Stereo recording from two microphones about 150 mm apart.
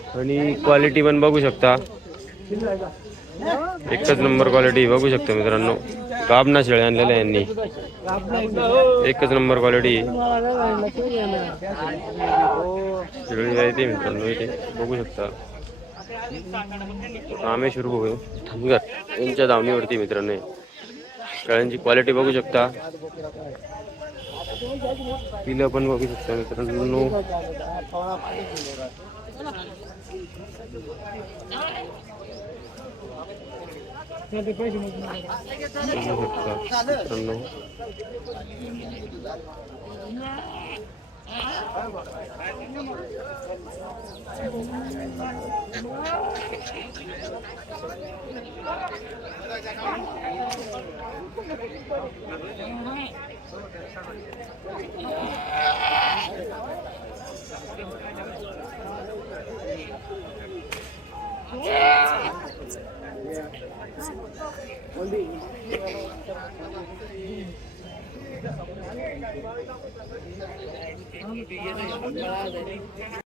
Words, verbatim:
आणि क्वालिटी पण बघू शकता, एकच नंबर क्वालिटी बघू शकता मित्रांनो. गाबना शेळ्या आणलेल्या यांनी, एकच नंबर क्वालिटी शेळी आहे ते मित्रांनो. इथे बघू शकता रामेश्वर भाऊ धनगर यांच्या धावणीवरती मित्रांनो शेळ्यांची क्वालिटी बघू शकता. पिलं पण बघू शकता मित्रांनो. मित्रांनो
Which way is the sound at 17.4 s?
10° left (ahead or behind).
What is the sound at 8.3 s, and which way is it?
Speech, 45° right (ahead or behind).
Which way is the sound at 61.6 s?
90° left.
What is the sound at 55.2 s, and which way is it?
Sheep, 60° left (ahead or behind).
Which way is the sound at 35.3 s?
65° left (ahead or behind).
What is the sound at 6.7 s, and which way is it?
A man's voice, 10° right (ahead or behind).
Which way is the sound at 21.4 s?
10° left (ahead or behind).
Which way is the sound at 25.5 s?
10° left (ahead or behind).